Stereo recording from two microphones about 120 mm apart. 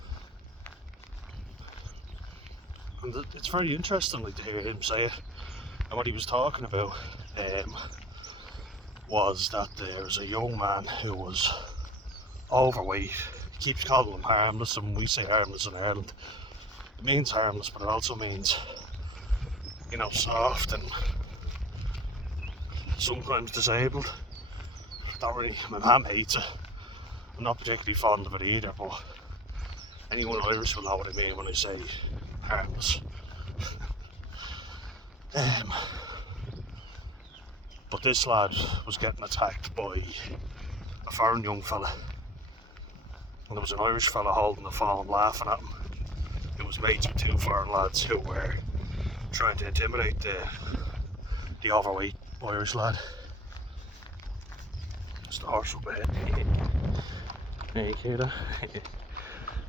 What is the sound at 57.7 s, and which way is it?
Speech, 40° right (ahead or behind).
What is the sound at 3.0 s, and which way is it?
Speech, 40° right (ahead or behind).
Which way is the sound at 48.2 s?
Centre (ahead or behind).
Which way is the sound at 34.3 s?
35° right (ahead or behind).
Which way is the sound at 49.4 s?
30° right (ahead or behind).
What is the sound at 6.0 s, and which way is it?
Speech, 45° right (ahead or behind).